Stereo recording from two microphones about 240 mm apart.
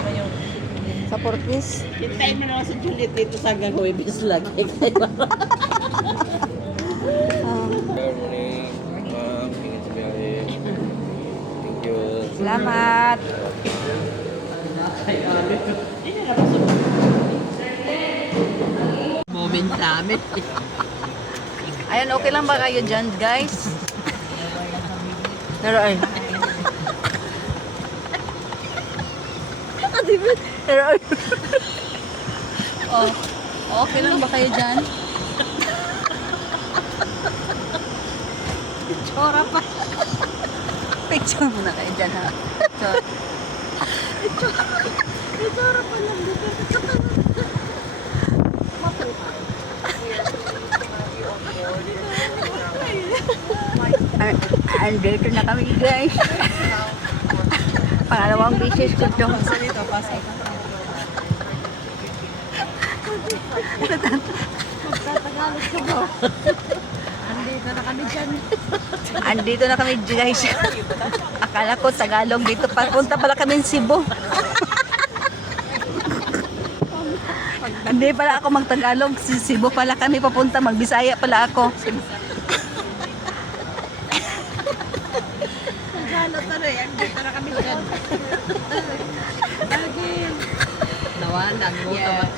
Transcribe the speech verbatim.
Sa Portis? Hintayin mo naman sa Juliet dito sa Gagawibis lagi. Selamat. Moment namin. Ayan, okay lang ba kayo dyan, guys? Pero ay. Pero ay. Oh, okay lang ba kayo dyan? Chora pa. Picture mo na kayo dyan, ha? Chora. Chora pa lang dito. Andito na kami, guys. Pangalawang bisis ko ito. Magtatagalog ka ba? Andito na kami dyan. Andito na kami, guys. Akala ko Tagalog dito. Papunta pala kami Cebu. Hindi pala ako mag-Tagalog. Si Cebu pala kami papunta. Mag-Bisaya pala ako. Tagalog na rin. Andito na kami dyan. Nawala.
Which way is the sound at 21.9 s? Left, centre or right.
Centre.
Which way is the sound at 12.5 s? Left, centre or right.
Centre.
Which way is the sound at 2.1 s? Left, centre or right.
Left.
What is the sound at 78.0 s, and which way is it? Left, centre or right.
Speech, centre.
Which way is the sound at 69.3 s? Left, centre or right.
Centre.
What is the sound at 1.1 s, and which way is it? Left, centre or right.
Speech, centre.